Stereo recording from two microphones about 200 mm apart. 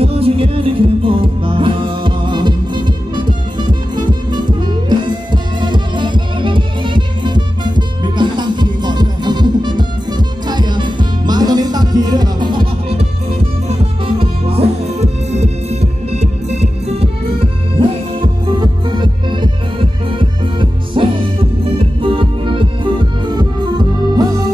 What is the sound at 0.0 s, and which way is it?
Music, 30° right (ahead or behind).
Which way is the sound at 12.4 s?
25° right (ahead or behind).